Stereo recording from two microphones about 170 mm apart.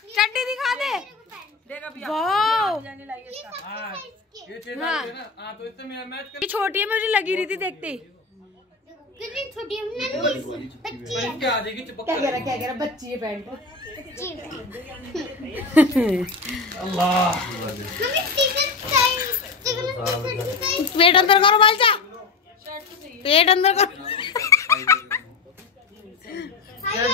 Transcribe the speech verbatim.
चड्डी दिखा दे। ये छोटी है, मुझे लगी रही थी देखते कितनी छोटी है। क्या कह रहा क्या कह रहा बच्ची है पैंट। अल्लाह पेट अंदर करो बालचा, पेट अंदर करो।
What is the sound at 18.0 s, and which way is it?
A child's voice, 90° right.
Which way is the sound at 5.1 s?
85° left.